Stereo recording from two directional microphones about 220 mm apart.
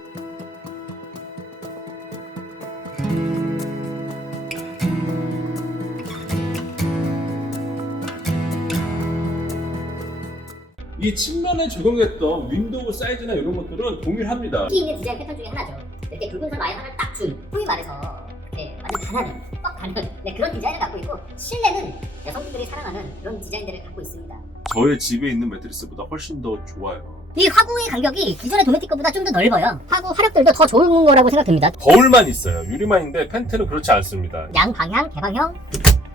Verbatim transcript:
이 측면에 적용했던 윈도우 사이즈나 이런 것들은 동일합니다. 특히 있는 디자인 패턴 중에 하나죠. 이렇게 붉은 선 라인 하나를 딱 준, 소위 말해서 이렇게 완전 반하는, 꽉 가는 네, 그런 디자인을 갖고 있고, 실내는 여성분들이 사랑하는 그런 디자인들을 갖고 있습니다. 저의 집에 있는 매트리스보다 훨씬 더 좋아요. 이 화구의 간격이 기존의 도메틱 거보다 좀 더 넓어요. 화구 화력들도 더 좋은 거라고 생각됩니다. 거울만 있어요. 유리만인데 펜트는 그렇지 않습니다. 양방향, 개방형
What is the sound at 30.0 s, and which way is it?
Speech, 20° right (ahead or behind).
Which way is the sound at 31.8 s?
5° right (ahead or behind).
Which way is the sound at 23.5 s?
10° left (ahead or behind).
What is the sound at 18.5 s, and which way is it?
A woman's voice, 5° left (ahead or behind).